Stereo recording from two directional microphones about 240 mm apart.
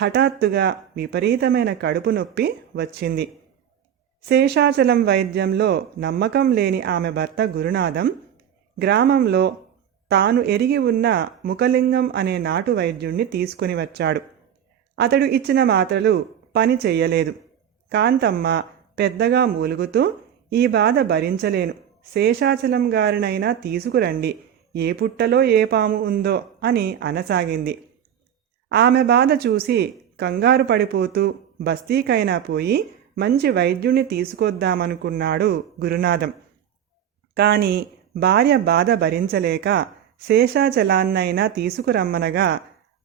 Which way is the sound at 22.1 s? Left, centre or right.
Right.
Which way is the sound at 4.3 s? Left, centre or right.
Right.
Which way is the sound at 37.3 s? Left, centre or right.
Right.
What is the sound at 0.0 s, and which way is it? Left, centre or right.
Speech, right.